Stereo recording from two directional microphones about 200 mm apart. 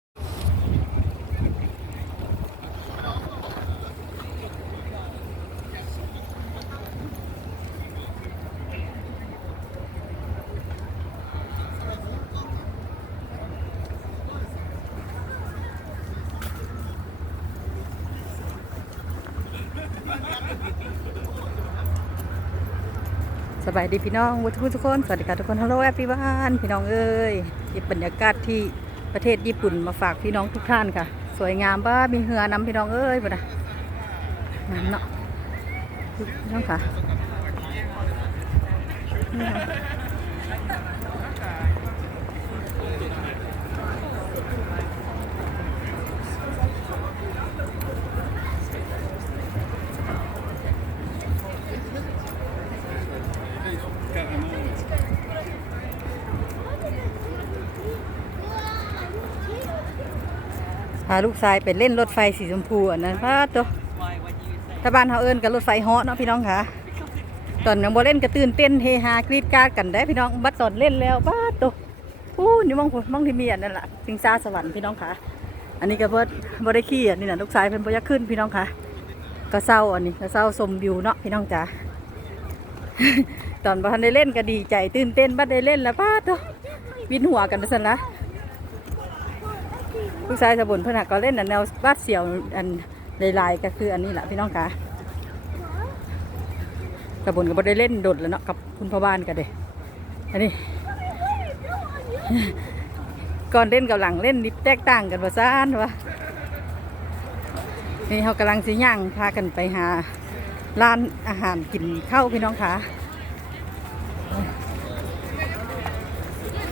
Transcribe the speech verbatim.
สบายดีพี่น้องทุกทุกคนสวัสดีค่ะทุกคนฮัลโหลแอปปี้บ้านพี่น้องเอ้ยเก็บบรรยากาศที่ประเทศญี่ปุ่นมาฝากพี่น้องทุกท่านค่ะสวยงามบ้ามีเหือนำพี่น้องเอ้ยบ่นะน้ำเนาะน้องค่ะพาลูกชายไปเล่นรถไฟสีชมพูอันนั้นพาตัวถ้าบ้านเขาเอิญกับรถไฟเหาะเนาะพี่น้องค่ะตอนยังโบเล่นกระตื่นเต้นเฮฮากรีดกราดกันได้พี่น้องบัดตอนเล่นแล้วป้าตัวอู้นี่มองมองที่มีอันนั่นแหละสิงซาสวรรค์พี่น้องค่ะอันนี้ก็เพิ่นบริขี้อันนี้นะลูกชายเพิ่นบริยาขึ้นพี่น้องค่ะก็เศร้าอันนี้ก็เศร้าชมวิวเนาะพี่น้องจ๋าตอนบ้านได้เล่นก็ดีใจตื่นเต้นบัดได้เล่นแล้วป้าตัววินหัวกันไปซะละลูกชายสะบุญเพื่อนก็เล่นแนวบาดเสียวอันลายๆก็คืออันนี้แหละพี่น้องค่ะสะบุญก็บ่ได้เล่นโดดแล้วเนาะกับคุณพ่อบ้านกันเด้อันนี้ก่อนเล่นกับหลังเล่นนิดแตกต่างกันว่าซ่านวะนี่เขากำลังสิย่างพากันไปหาร้านอาหารกินข้าวพี่น้องค่ะ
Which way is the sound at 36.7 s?
10° left (ahead or behind).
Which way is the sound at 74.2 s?
20° left (ahead or behind).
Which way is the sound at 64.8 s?
15° left (ahead or behind).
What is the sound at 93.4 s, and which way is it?
Speech, 15° left (ahead or behind).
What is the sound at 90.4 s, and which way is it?
Speech, 15° left (ahead or behind).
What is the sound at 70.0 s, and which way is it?
Speech, 10° left (ahead or behind).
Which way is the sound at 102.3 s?
20° left (ahead or behind).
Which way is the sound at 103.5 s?
15° left (ahead or behind).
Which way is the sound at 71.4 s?
Centre (ahead or behind).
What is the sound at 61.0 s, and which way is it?
A woman's voice, 10° left (ahead or behind).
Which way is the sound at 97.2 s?
15° left (ahead or behind).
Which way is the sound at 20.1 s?
40° left (ahead or behind).